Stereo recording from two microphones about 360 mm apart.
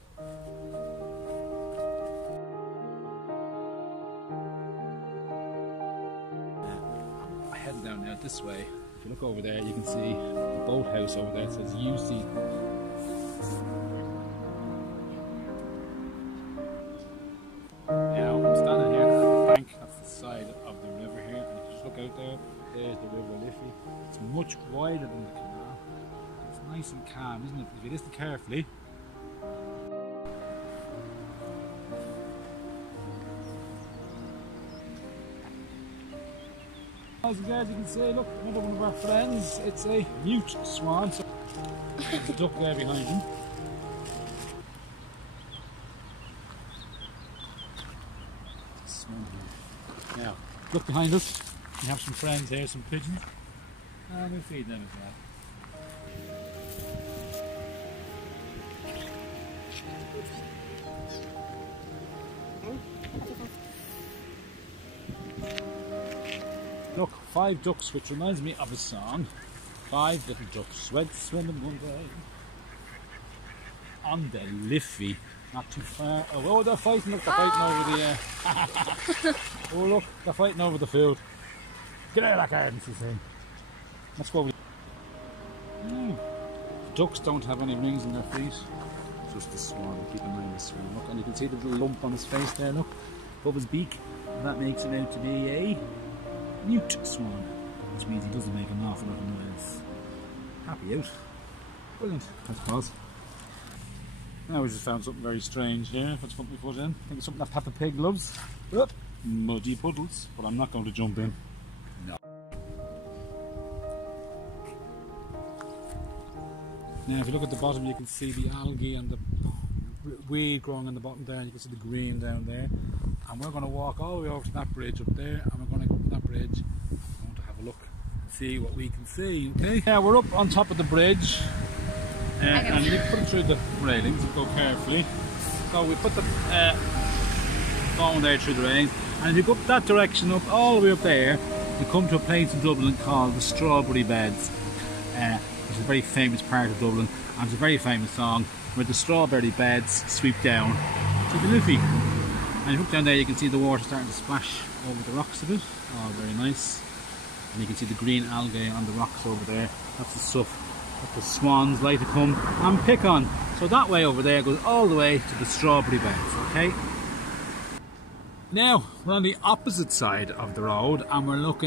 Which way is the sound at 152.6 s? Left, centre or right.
Centre.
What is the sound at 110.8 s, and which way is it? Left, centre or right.
Speech, centre.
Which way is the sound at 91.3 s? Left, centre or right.
Centre.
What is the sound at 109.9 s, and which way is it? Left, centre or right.
Speech, left.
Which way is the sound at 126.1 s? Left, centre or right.
Centre.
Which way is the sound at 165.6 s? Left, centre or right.
Centre.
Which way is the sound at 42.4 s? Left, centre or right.
Centre.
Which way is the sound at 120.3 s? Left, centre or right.
Centre.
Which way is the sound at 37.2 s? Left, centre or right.
Right.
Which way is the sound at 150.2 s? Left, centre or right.
Centre.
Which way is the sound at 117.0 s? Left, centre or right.
Centre.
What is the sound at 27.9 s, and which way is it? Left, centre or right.
Speech, centre.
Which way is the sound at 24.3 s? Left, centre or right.
Right.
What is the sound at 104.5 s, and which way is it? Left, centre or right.
Speech, centre.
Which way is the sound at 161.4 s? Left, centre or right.
Centre.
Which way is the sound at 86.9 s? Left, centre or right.
Centre.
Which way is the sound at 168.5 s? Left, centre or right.
Centre.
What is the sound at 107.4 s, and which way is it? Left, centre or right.
Speech, centre.